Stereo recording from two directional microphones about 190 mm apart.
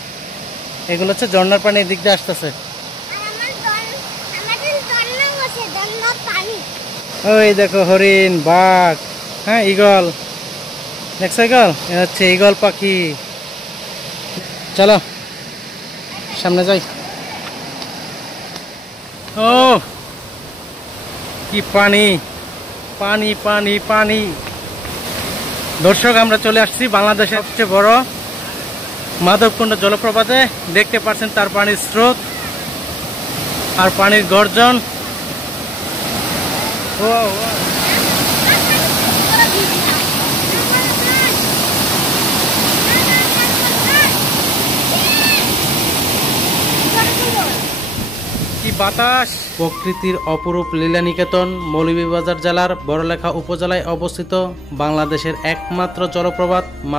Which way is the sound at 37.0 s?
10° left (ahead or behind).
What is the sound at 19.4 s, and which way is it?
Speech, 5° left (ahead or behind).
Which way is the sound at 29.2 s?
10° left (ahead or behind).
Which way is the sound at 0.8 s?
15° left (ahead or behind).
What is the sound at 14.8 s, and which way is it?
Speech, 25° left (ahead or behind).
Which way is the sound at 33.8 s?
5° left (ahead or behind).